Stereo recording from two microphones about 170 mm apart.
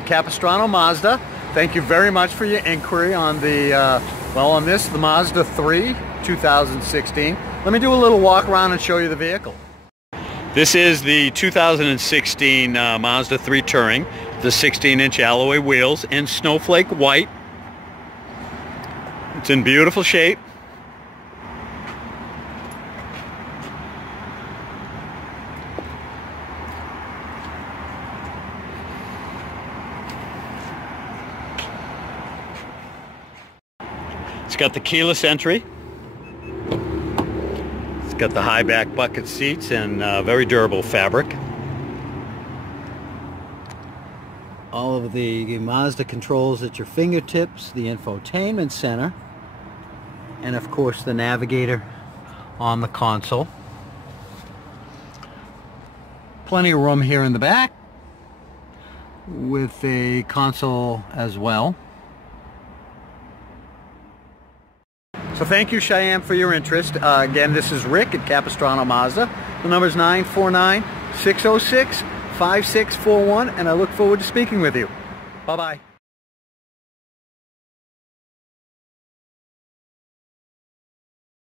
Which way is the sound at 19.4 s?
Centre (ahead or behind).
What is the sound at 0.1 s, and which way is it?
Speech, 10° left (ahead or behind).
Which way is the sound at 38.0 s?
Centre (ahead or behind).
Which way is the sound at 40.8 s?
Centre (ahead or behind).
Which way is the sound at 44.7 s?
45° right (ahead or behind).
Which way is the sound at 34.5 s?
Centre (ahead or behind).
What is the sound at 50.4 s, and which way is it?
Speech, 25° right (ahead or behind).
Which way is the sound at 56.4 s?
25° left (ahead or behind).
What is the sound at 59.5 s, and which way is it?
Speech, 25° left (ahead or behind).